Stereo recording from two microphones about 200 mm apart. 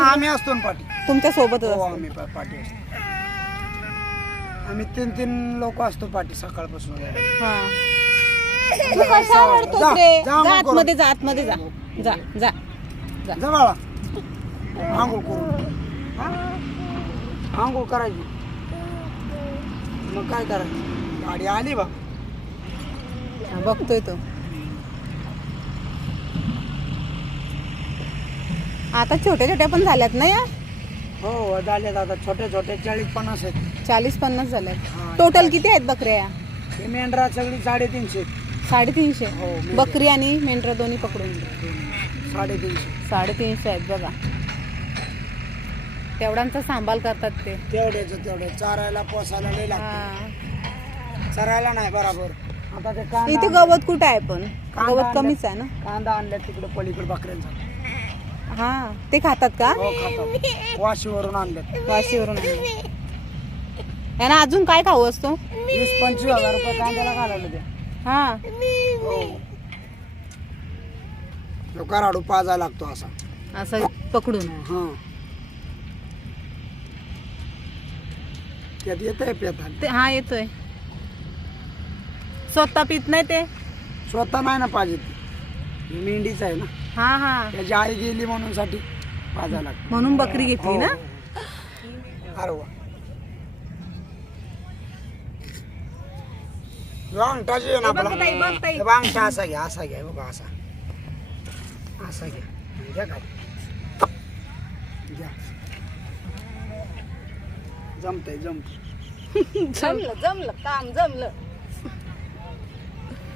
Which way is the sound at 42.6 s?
60° right (ahead or behind).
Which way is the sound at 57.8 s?
60° left (ahead or behind).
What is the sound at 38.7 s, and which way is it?
Speech, 20° right (ahead or behind).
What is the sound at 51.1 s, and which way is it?
Speech, 45° right (ahead or behind).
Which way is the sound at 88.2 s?
5° right (ahead or behind).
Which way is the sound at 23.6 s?
15° right (ahead or behind).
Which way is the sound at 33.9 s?
15° right (ahead or behind).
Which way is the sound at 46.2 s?
10° right (ahead or behind).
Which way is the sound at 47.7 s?
40° right (ahead or behind).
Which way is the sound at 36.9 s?
10° left (ahead or behind).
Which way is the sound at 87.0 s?
10° right (ahead or behind).